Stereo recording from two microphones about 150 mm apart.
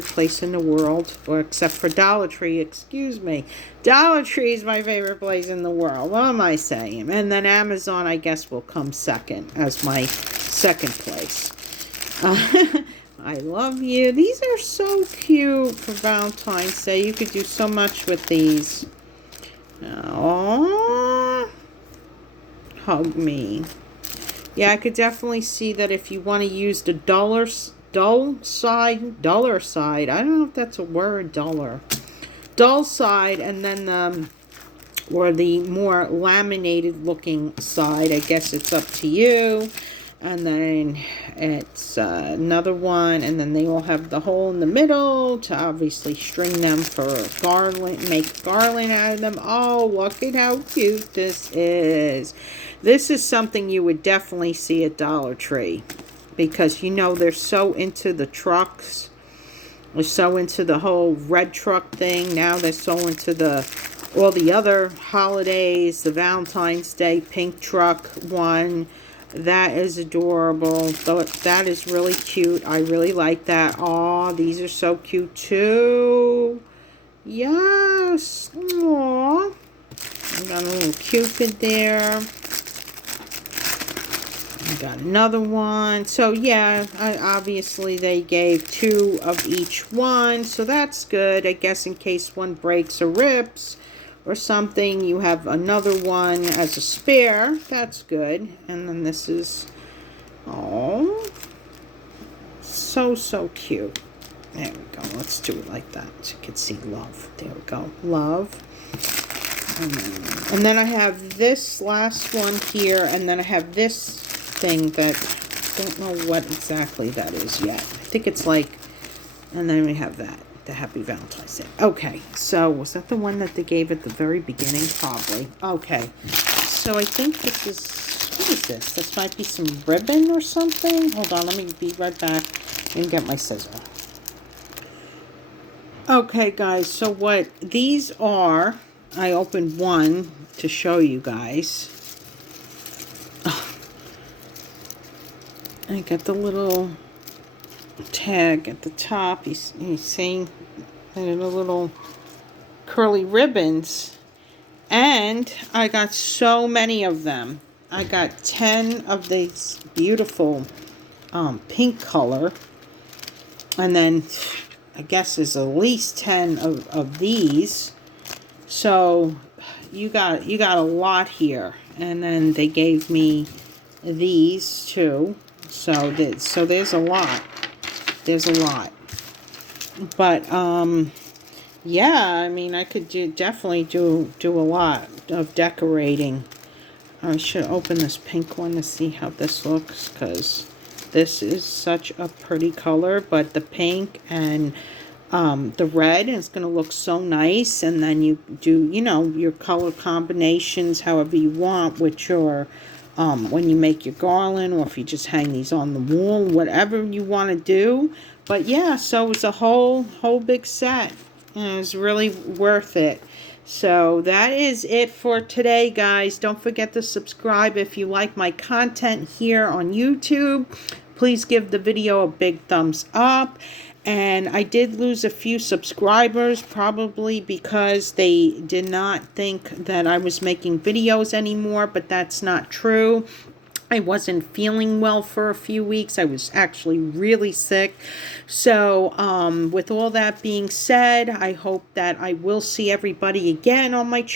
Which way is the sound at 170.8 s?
15° right (ahead or behind).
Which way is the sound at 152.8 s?
Centre (ahead or behind).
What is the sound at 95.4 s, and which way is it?
Speech, 25° right (ahead or behind).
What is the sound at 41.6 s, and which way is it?
Speech, 30° right (ahead or behind).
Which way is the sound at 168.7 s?
15° right (ahead or behind).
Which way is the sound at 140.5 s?
55° left (ahead or behind).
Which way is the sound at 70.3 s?
30° right (ahead or behind).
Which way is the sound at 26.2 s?
30° right (ahead or behind).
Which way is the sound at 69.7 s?
15° right (ahead or behind).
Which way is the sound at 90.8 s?
20° right (ahead or behind).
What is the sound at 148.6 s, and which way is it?
Speech, 15° right (ahead or behind).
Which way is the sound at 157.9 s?
25° right (ahead or behind).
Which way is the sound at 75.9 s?
60° right (ahead or behind).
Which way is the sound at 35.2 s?
20° right (ahead or behind).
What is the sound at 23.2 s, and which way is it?
Speech, 50° right (ahead or behind).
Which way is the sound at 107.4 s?
25° right (ahead or behind).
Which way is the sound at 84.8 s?
20° right (ahead or behind).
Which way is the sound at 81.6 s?
20° right (ahead or behind).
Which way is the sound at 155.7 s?
Centre (ahead or behind).